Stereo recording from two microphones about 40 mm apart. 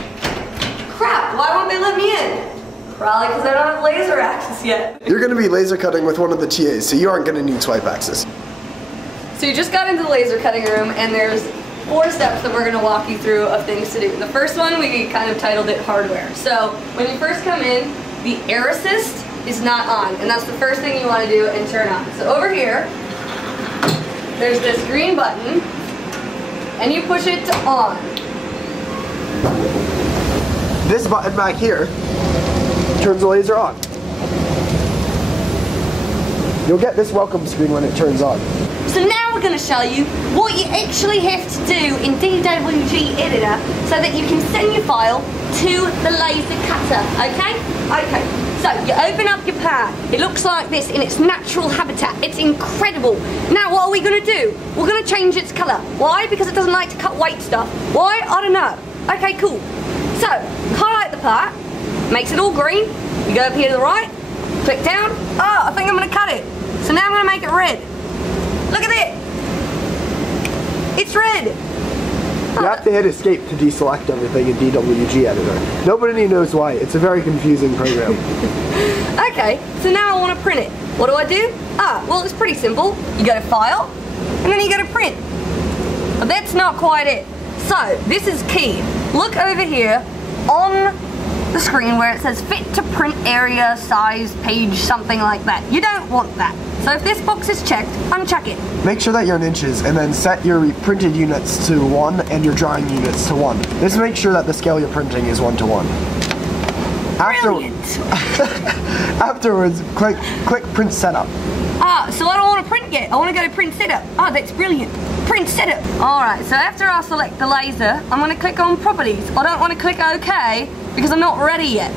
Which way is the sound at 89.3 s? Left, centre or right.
Left.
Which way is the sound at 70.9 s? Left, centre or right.
Left.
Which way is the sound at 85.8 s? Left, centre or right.
Centre.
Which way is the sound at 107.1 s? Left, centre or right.
Centre.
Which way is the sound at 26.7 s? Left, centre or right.
Centre.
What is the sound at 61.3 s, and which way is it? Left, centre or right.
Speech, centre.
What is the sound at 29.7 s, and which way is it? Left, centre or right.
Ocean, centre.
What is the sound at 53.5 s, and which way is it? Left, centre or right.
A woman's voice, left.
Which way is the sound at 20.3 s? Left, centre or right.
Centre.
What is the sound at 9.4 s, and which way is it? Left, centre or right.
A woman's voice, centre.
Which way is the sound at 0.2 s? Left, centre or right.
Centre.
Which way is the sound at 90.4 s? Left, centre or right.
Centre.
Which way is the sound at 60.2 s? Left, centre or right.
Centre.